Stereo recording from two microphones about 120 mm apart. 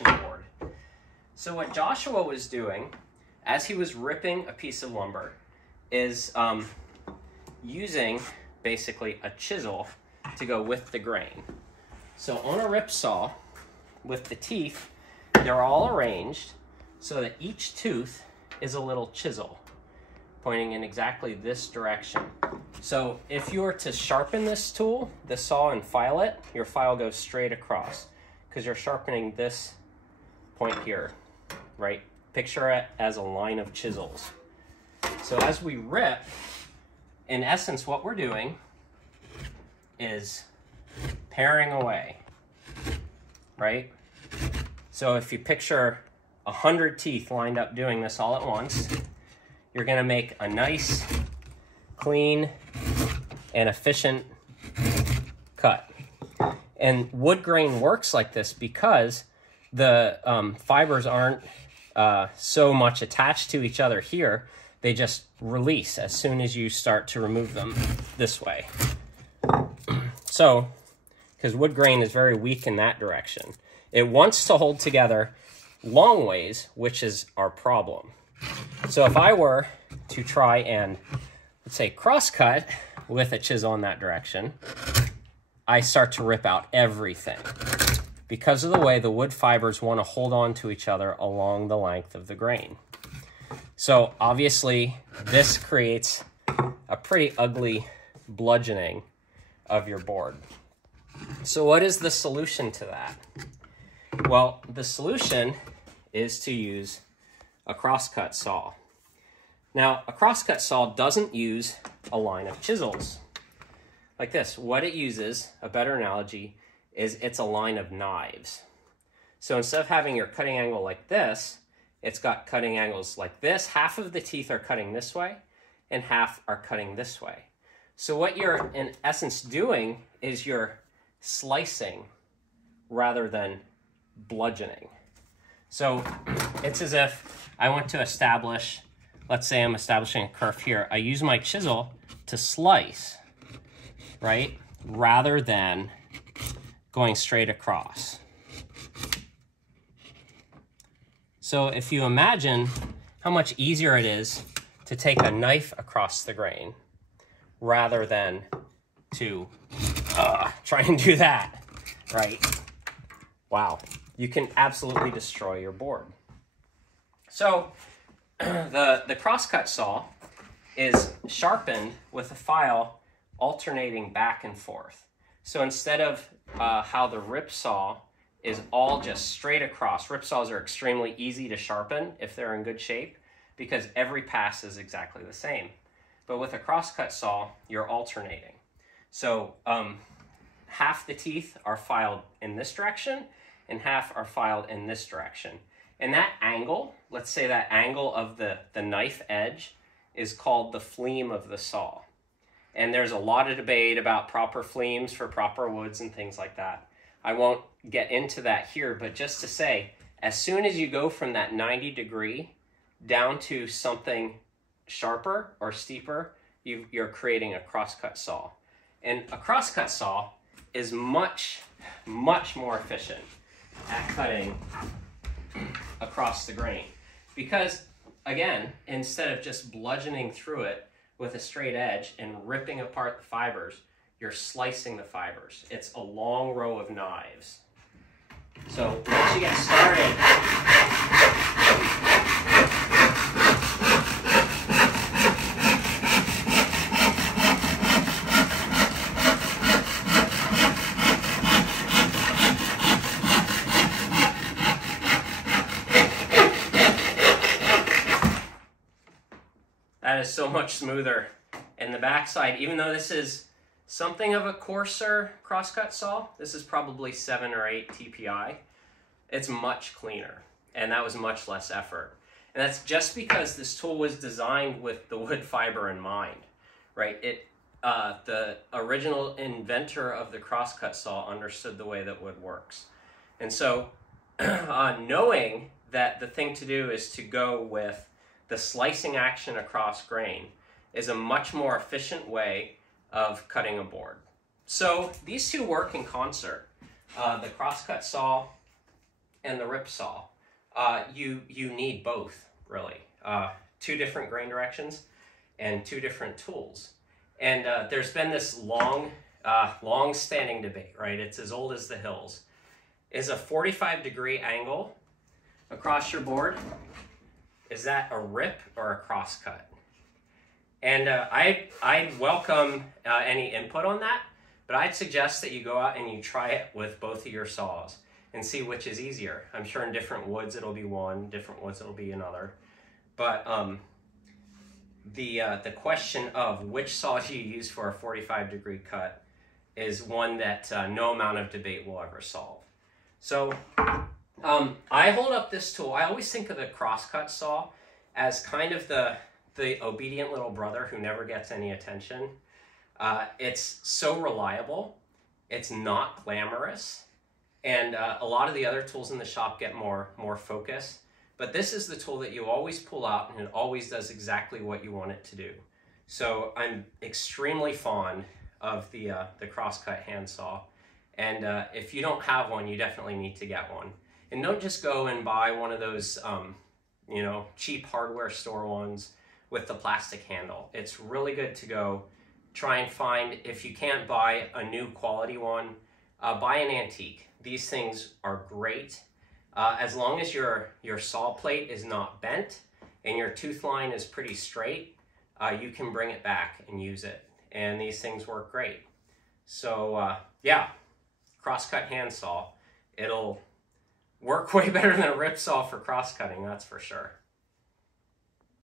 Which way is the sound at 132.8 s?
25° right (ahead or behind).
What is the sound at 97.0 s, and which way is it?
Speech, 30° right (ahead or behind).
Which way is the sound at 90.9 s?
15° right (ahead or behind).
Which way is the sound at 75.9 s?
40° right (ahead or behind).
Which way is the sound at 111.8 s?
25° right (ahead or behind).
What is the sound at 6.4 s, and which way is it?
Speech, centre (ahead or behind).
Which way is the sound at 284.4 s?
5° left (ahead or behind).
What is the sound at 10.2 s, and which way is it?
Dishes, 20° left (ahead or behind).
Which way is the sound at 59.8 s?
40° right (ahead or behind).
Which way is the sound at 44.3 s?
10° right (ahead or behind).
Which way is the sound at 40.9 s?
5° right (ahead or behind).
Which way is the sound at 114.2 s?
15° right (ahead or behind).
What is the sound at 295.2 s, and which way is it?
Speech, 5° right (ahead or behind).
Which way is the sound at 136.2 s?
10° right (ahead or behind).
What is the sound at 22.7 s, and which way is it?
Speech, 5° right (ahead or behind).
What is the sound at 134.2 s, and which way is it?
Speech, 15° right (ahead or behind).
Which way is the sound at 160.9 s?
15° right (ahead or behind).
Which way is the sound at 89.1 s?
35° right (ahead or behind).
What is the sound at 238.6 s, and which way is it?
Sawing, 5° right (ahead or behind).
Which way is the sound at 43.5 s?
10° right (ahead or behind).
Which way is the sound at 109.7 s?
35° right (ahead or behind).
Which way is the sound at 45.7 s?
20° right (ahead or behind).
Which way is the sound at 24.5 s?
20° right (ahead or behind).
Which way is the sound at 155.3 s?
20° right (ahead or behind).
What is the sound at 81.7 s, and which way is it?
Speech, 45° right (ahead or behind).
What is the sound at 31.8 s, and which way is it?
Speech, 15° right (ahead or behind).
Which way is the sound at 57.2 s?
35° right (ahead or behind).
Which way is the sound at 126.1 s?
20° right (ahead or behind).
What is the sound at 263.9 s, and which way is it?
Speech, 5° left (ahead or behind).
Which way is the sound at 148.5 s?
20° right (ahead or behind).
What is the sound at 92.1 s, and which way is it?
Speech, 40° right (ahead or behind).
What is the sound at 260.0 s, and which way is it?
Speech, centre (ahead or behind).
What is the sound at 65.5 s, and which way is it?
Speech, 40° right (ahead or behind).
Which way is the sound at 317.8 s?
Centre (ahead or behind).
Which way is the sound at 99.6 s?
25° right (ahead or behind).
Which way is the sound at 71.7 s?
55° right (ahead or behind).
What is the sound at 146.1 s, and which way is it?
Filing, 15° right (ahead or behind).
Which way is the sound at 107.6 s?
40° right (ahead or behind).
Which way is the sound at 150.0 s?
20° right (ahead or behind).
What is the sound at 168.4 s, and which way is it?
Speech, centre (ahead or behind).